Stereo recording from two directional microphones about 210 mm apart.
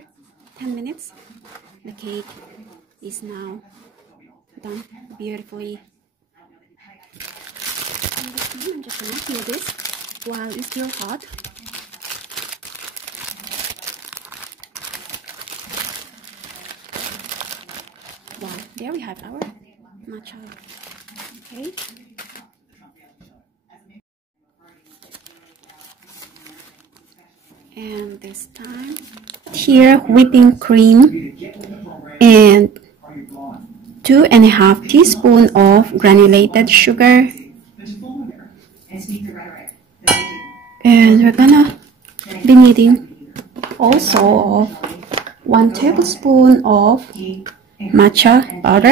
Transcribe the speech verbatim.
ten minutes. The cake is now done beautifully. And I'm just gonna peel this while it's still hot. Wow, there we have our matcha cake. And this time, here whipping cream and two and a half teaspoons of granulated sugar. And we're gonna be needing also one tablespoon of matcha powder.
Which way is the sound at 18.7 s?
50° right (ahead or behind).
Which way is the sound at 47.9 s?
50° right (ahead or behind).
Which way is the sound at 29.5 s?
45° right (ahead or behind).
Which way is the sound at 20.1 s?
50° right (ahead or behind).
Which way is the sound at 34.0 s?
50° right (ahead or behind).